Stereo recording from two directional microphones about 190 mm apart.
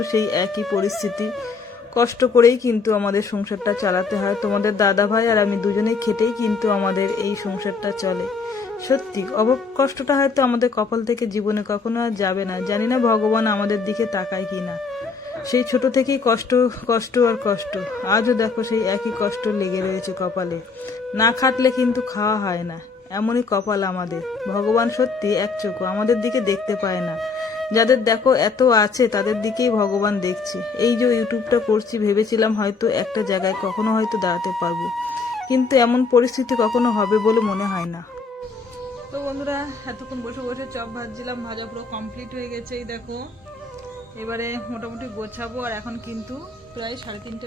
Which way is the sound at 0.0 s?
15° left (ahead or behind).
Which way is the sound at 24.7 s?
15° left (ahead or behind).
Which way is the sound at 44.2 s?
15° right (ahead or behind).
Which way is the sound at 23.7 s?
15° left (ahead or behind).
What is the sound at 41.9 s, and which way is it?
A woman's voice, 50° right (ahead or behind).